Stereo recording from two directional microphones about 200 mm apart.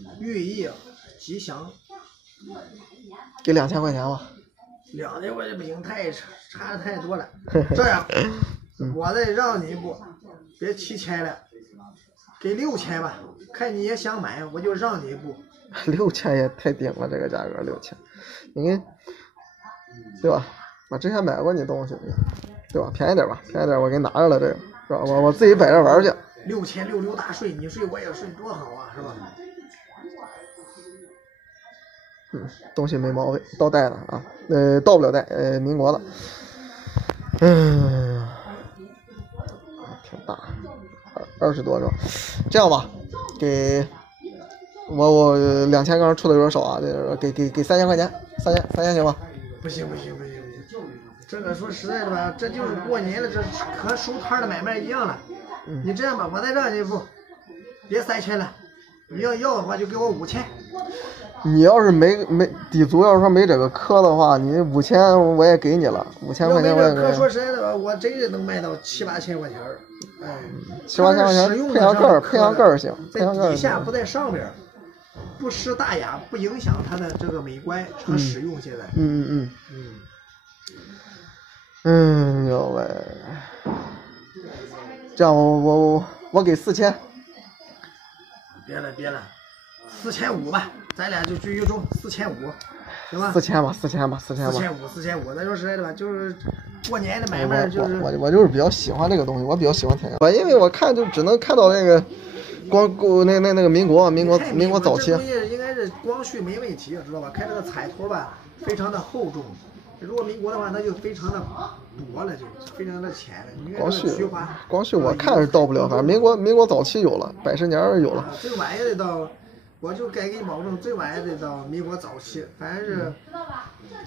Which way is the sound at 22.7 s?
Centre (ahead or behind).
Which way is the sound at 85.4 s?
10° right (ahead or behind).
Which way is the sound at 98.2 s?
10° left (ahead or behind).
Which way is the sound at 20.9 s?
5° left (ahead or behind).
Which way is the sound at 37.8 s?
5° left (ahead or behind).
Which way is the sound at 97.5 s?
10° right (ahead or behind).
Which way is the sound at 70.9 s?
5° left (ahead or behind).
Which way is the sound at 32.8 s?
Centre (ahead or behind).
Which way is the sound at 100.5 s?
15° right (ahead or behind).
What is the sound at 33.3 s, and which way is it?
Speech, 5° left (ahead or behind).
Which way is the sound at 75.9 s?
35° left (ahead or behind).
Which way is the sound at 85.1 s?
10° left (ahead or behind).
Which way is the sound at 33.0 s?
15° right (ahead or behind).